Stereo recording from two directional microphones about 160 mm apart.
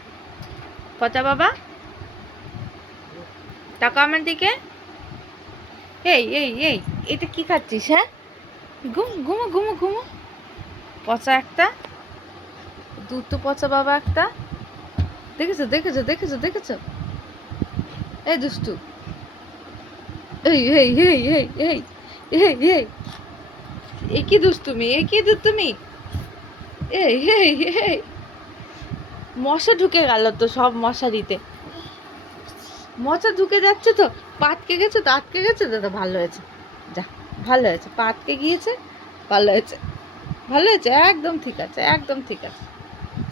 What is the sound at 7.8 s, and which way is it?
Speech, 25° right (ahead or behind).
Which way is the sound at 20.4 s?
20° left (ahead or behind).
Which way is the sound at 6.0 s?
Centre (ahead or behind).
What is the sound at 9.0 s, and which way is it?
Speech, centre (ahead or behind).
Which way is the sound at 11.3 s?
5° left (ahead or behind).